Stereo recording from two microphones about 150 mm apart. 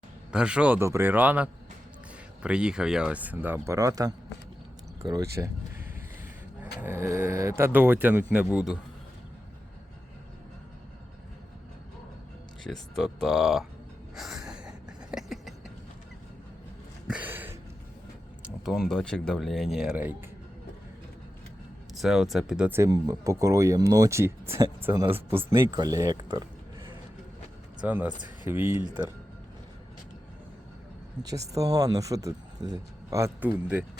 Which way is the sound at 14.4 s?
5° right (ahead or behind).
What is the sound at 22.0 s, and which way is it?
Speech, centre (ahead or behind).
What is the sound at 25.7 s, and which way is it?
Speech, 25° right (ahead or behind).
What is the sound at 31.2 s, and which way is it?
Speech, 25° right (ahead or behind).